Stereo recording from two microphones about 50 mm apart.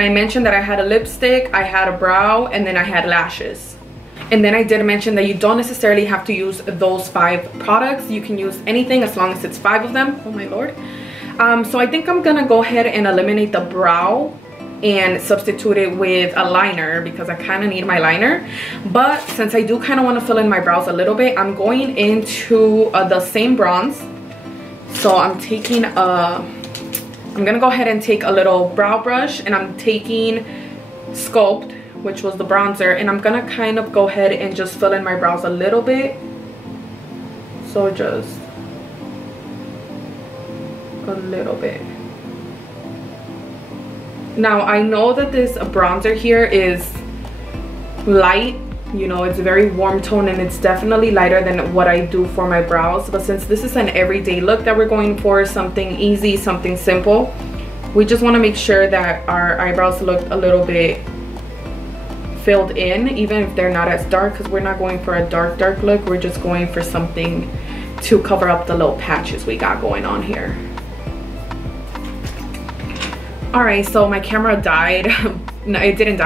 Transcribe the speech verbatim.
I mentioned that I had a lipstick, I had a brow, and then I had lashes. And then I did mention that you don't necessarily have to use those five products. You can use anything as long as it's five of them. Oh my lord. Um, so I think I'm gonna go ahead and eliminate the brow and substitute it with a liner because I kind of need my liner. But since I do kind of want to fill in my brows a little bit, I'm going into uh, the same bronze. So I'm taking a, I'm gonna go ahead and take a little brow brush, and I'm taking Sculpt, which was the bronzer, and I'm gonna kind of go ahead and just fill in my brows a little bit. So just a little bit. Now I know that this bronzer here is light, you know, it's very warm tone, and it's definitely lighter than what I do for my brows. But since this is an everyday look that we're going for, something easy, something simple, we just want to make sure that our eyebrows look a little bit filled in, even if they're not as dark, because we're not going for a dark dark look. We're just going for something to cover up the little patches we got going on here. All right, so my camera died. No, it didn't die.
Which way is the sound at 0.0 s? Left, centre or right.
Centre.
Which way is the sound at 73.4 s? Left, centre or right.
Centre.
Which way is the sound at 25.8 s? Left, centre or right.
Centre.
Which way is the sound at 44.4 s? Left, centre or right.
Centre.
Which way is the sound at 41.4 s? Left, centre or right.
Centre.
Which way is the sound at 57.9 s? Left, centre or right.
Centre.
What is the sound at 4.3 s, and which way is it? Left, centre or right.
A woman's voice, centre.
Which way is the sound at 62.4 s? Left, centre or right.
Centre.